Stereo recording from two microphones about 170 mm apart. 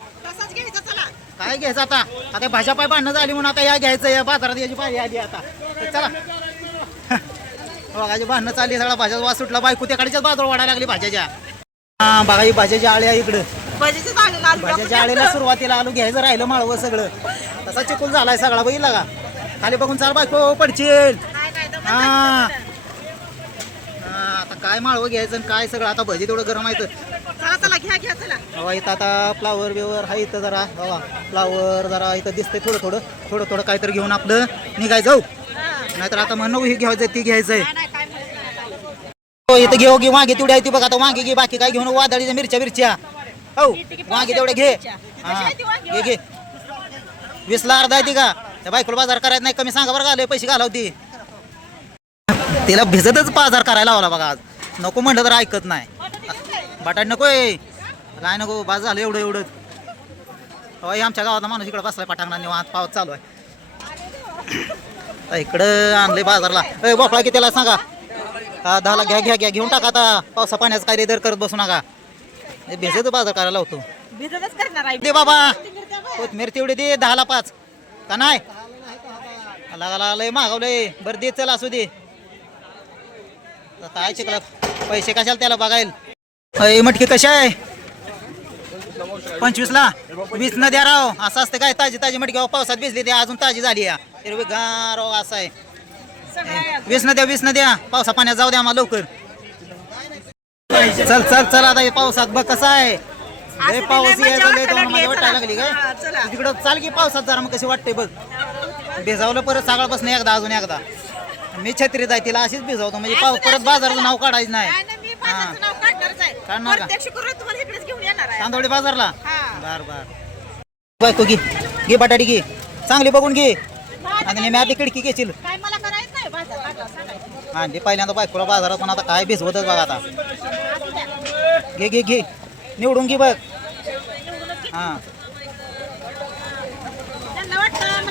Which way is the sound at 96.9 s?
Centre (ahead or behind).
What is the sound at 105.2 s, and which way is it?
Speech, 10° left (ahead or behind).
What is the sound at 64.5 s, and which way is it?
A man's voice, centre (ahead or behind).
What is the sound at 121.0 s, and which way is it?
A man's voice, 5° left (ahead or behind).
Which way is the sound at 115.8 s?
30° right (ahead or behind).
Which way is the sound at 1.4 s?
10° left (ahead or behind).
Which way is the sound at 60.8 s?
Centre (ahead or behind).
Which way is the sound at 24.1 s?
10° left (ahead or behind).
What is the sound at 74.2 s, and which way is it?
A man's voice, 10° left (ahead or behind).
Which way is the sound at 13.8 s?
5° left (ahead or behind).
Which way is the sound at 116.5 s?
5° left (ahead or behind).